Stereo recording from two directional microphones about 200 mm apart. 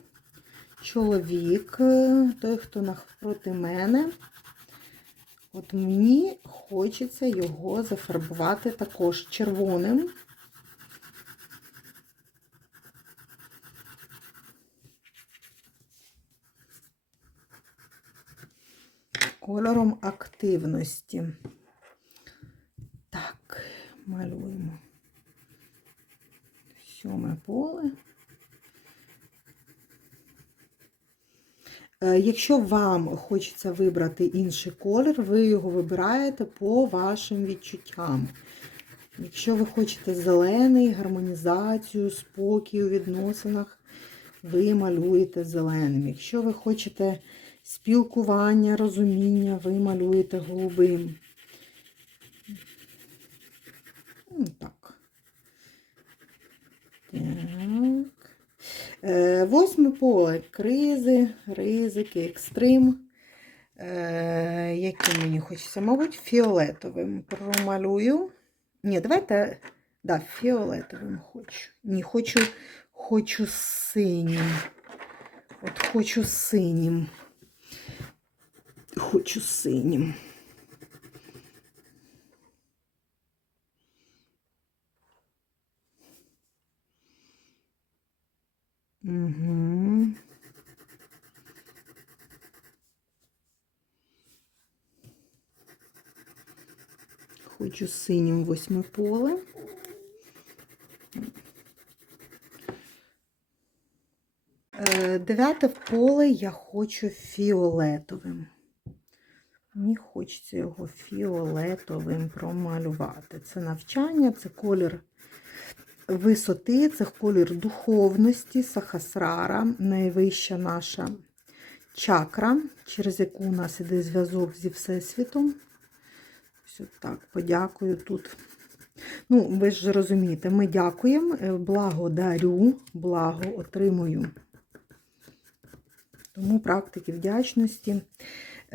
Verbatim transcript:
чоловік, той, хто навпроти мене, от мені хочеться його зафарбувати також червоним. Кольором активності. Так, малюємо сьоме поле. Якщо вам хочеться вибрати інший колір, ви його вибираєте по вашим відчуттям. Якщо ви хочете зелений, гармонізацію, спокій у відносинах, ви малюєте зеленим. Якщо ви хочете спілкування, розуміння, ви малюєте голубим. Так. Так. Восьме поле. Кризи, ризики, екстрим. Е, яким мені хочеться, мабуть, фіолетовим промалюю. Ні, давайте, да, фіолетовим хочу. Ні, хочу, хочу синім. От хочу синім. Хочу синім. Угу. Хочу синім восьме поле. Дев'яте поле я хочу фіолетовим. Мені хочеться його фіолетовим промалювати. Це навчання, це колір висоти, це колір духовності, сахасрара, найвища наша чакра, через яку у нас іде зв'язок зі Всесвітом. Ось так, подякую тут. Ну, ви ж розумієте, ми дякуємо, благодарю, благо отримую. Тому практики вдячності.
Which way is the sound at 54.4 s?
35° left (ahead or behind).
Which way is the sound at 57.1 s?
30° left (ahead or behind).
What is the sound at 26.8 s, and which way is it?
Speech, 30° left (ahead or behind).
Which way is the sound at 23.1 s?
25° left (ahead or behind).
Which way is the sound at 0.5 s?
25° left (ahead or behind).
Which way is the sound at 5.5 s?
30° left (ahead or behind).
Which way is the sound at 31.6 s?
30° left (ahead or behind).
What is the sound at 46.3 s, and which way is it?
Speech, 30° left (ahead or behind).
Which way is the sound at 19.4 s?
10° left (ahead or behind).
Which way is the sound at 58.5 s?
30° left (ahead or behind).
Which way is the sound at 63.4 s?
Centre (ahead or behind).